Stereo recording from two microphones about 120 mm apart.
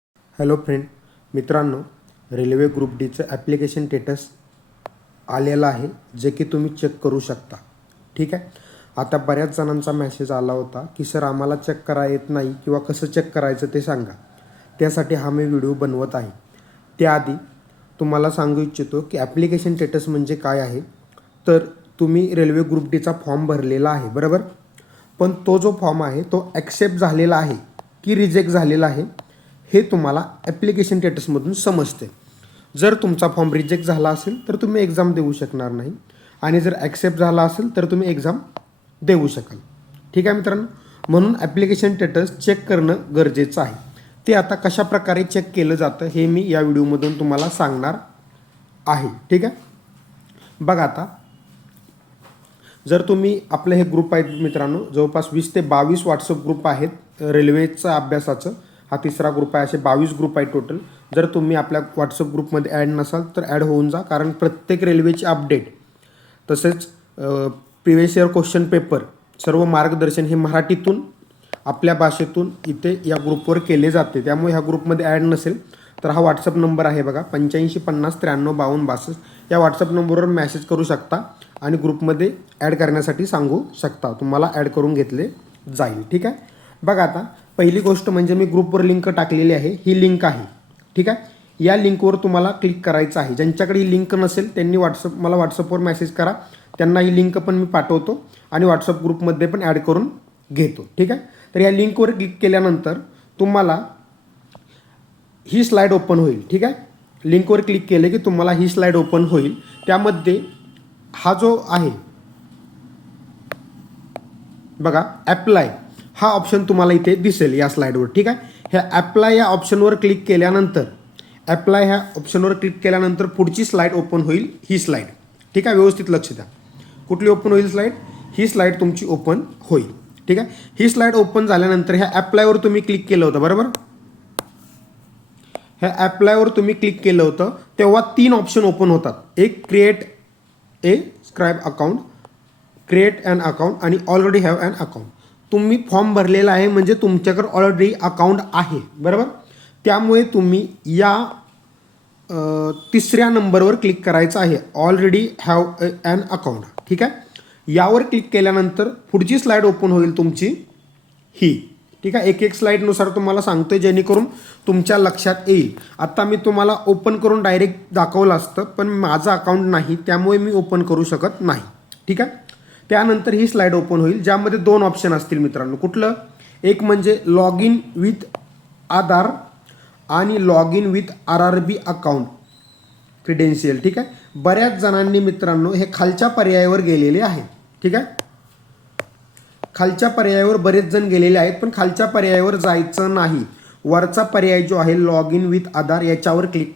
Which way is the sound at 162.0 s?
10° left (ahead or behind).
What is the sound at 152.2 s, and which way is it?
Speech, centre (ahead or behind).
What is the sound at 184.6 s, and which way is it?
Speech, 35° left (ahead or behind).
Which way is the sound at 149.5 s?
15° left (ahead or behind).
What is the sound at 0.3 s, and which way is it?
Speech, 15° left (ahead or behind).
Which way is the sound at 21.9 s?
10° left (ahead or behind).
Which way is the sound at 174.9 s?
5° left (ahead or behind).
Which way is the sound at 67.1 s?
5° left (ahead or behind).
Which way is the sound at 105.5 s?
10° left (ahead or behind).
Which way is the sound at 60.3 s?
5° right (ahead or behind).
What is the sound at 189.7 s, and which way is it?
Speech, 30° left (ahead or behind).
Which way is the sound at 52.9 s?
Centre (ahead or behind).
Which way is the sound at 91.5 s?
10° left (ahead or behind).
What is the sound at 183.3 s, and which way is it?
Speech, 20° left (ahead or behind).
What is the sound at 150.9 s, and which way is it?
Speech, 5° left (ahead or behind).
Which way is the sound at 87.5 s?
15° left (ahead or behind).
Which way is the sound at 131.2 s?
Centre (ahead or behind).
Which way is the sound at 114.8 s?
Centre (ahead or behind).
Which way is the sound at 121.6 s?
10° left (ahead or behind).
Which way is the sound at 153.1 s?
5° left (ahead or behind).